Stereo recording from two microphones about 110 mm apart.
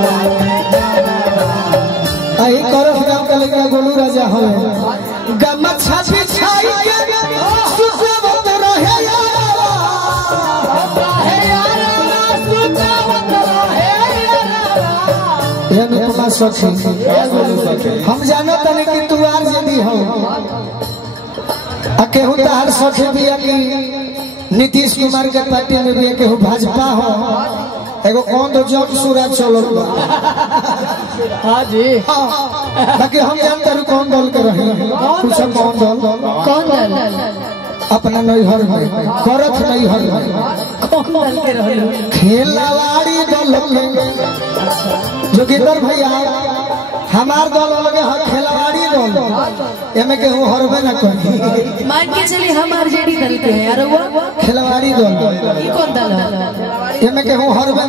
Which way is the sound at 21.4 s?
30° right (ahead or behind).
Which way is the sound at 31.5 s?
30° right (ahead or behind).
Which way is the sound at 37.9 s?
30° right (ahead or behind).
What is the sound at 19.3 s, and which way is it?
Music, 30° right (ahead or behind).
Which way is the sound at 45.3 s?
30° right (ahead or behind).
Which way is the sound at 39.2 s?
30° right (ahead or behind).